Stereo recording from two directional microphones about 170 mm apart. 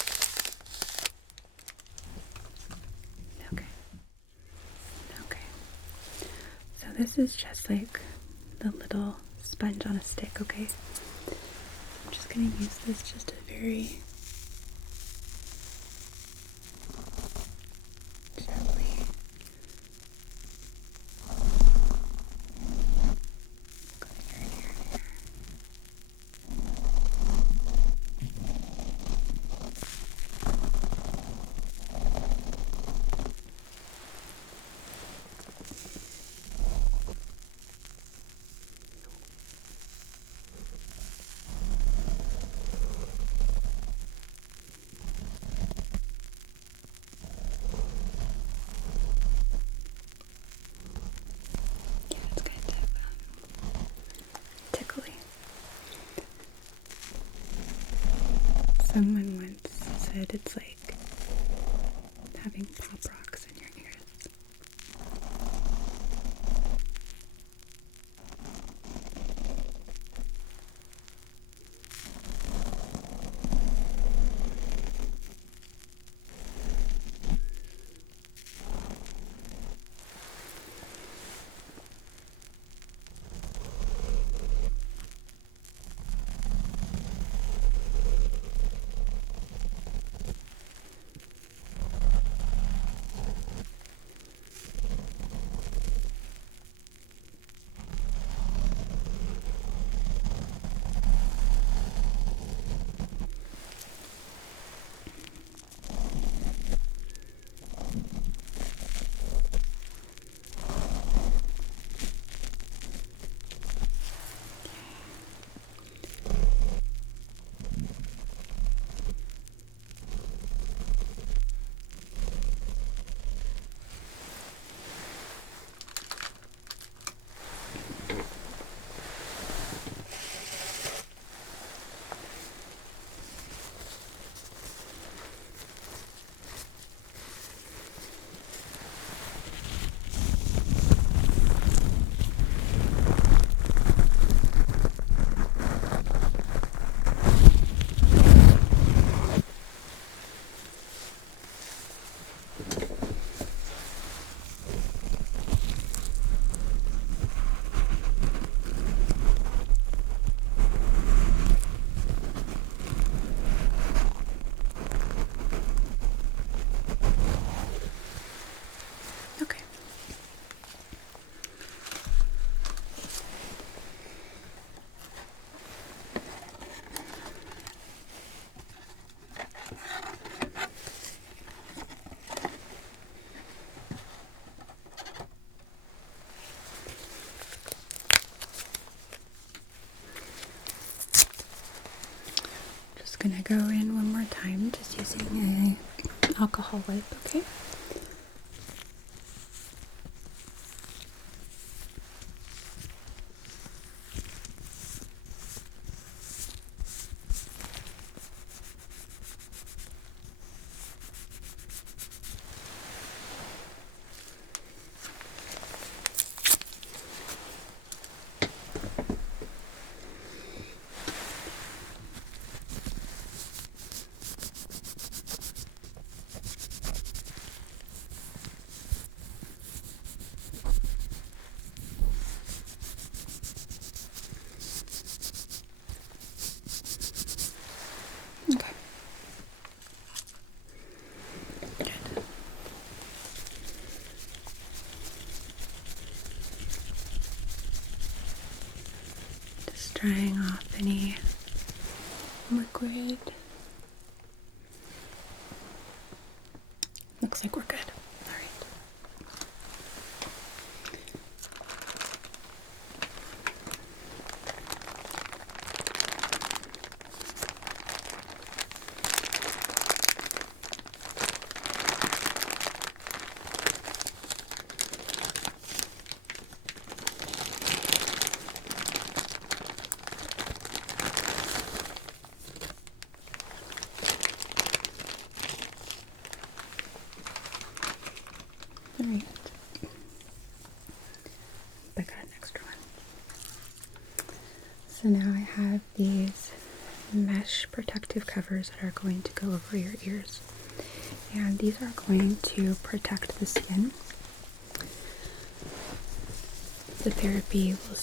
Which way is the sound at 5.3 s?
10° left (ahead or behind).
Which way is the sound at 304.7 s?
20° left (ahead or behind).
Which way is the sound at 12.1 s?
45° left (ahead or behind).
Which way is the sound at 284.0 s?
20° left (ahead or behind).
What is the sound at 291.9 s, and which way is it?
Whispering, 10° left (ahead or behind).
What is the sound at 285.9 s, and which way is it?
Crumpling, 20° left (ahead or behind).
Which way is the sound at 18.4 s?
80° left.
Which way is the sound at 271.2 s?
10° left (ahead or behind).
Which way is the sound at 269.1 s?
5° left (ahead or behind).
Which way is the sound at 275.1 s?
35° right (ahead or behind).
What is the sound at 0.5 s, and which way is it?
Crumpling, 30° right (ahead or behind).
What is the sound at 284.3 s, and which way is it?
Crumpling, 30° left (ahead or behind).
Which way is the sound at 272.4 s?
5° left (ahead or behind).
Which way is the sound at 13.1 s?
75° left (ahead or behind).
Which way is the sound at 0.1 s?
5° right (ahead or behind).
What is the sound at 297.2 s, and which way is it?
Speech, 5° left (ahead or behind).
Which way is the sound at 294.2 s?
15° left (ahead or behind).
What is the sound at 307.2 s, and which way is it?
Speech, centre (ahead or behind).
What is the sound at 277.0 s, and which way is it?
Crumpling, 35° right (ahead or behind).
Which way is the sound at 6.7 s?
10° left (ahead or behind).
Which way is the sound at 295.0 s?
20° left (ahead or behind).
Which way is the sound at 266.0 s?
5° left (ahead or behind).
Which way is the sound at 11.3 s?
20° left (ahead or behind).